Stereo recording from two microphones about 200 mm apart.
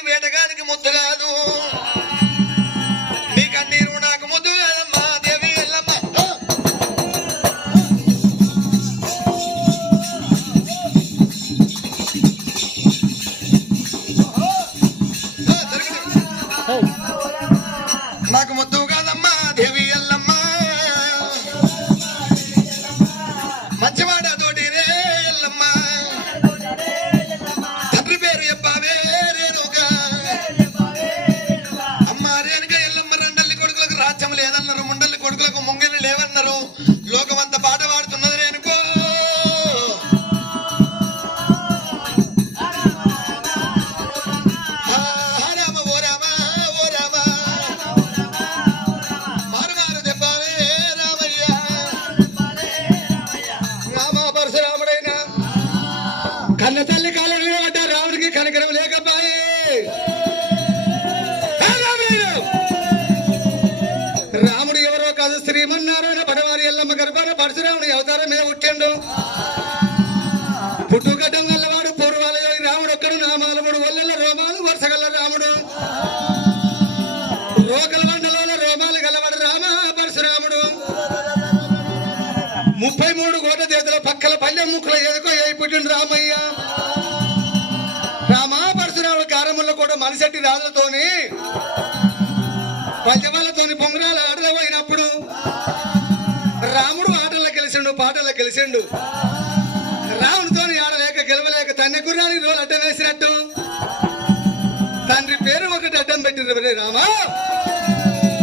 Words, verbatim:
వేటగానికి ముద్దు కాదు నీ కన్నీరు నాకు ముద్దు కాదమ్మా దేవి ఎల్లమ్మ నాకు ముద్దు కాదమ్మా దేవి ఎల్లమ్మ మంచివాడ తోటి రే ఎల్లమ్మ తండ్రి పేరు చెప్పావే రేణుగా అమ్మ రేణుగా ఎల్లమ్మ రెండల్లి కొడుకులకు రాజ్యం లేదన్నారు ముండల్లి కొడుకులకు ముంగిలు లేవన్నారు లోకమంతా పాట పాడుతున్నది రేణుకో కన్న తల్లి కాలం పడ్డ రాముడికి కనకరం లేకపోయే రాముడు ఎవరో కాదు శ్రీమన్నారాయణ పడవారి ఎల్లమ్మ గర్భాన పరశురాముడి అవతారమే పుట్టిండు పుట్టుగడ్డం వల్లవాడు పూర్వాల రాముడు ఒక్కడు నామాలముడు వల్ల రోమాలు వరుసగల రాముడు రోకల మండలంలో రోమాలు గలవాడు రామ పరశురాముడు ముప్పై మూడు కోట దేశల పక్కల పల్లె ముక్కల ఎదుకో పుట్టిండు రామయ్య రామ పరశురాముడు కారముల్లో కూడా మనిషి రాజులతోని పంచమాలతోని పొంగరాల ఆటలు పోయినప్పుడు రాముడు ఆటల్లో గెలిచిండు పాటల్లో గెలిచిండు రాముడితోని ఆడలేక గెలవలేక తన గుర్రానికి రోజు అడ్డం వేసినట్టు తండ్రి పేరు ఒకటి అడ్డం పెట్టిండ్రు రామా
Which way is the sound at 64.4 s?
65° right (ahead or behind).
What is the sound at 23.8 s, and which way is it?
Music, 65° right (ahead or behind).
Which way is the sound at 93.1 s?
65° right (ahead or behind).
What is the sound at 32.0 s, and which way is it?
Music, 65° right (ahead or behind).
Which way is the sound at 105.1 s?
65° right (ahead or behind).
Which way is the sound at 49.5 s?
65° right (ahead or behind).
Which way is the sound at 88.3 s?
65° right (ahead or behind).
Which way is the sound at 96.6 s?
65° right (ahead or behind).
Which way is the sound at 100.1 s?
65° right (ahead or behind).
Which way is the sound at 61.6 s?
65° right (ahead or behind).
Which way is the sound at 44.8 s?
65° right (ahead or behind).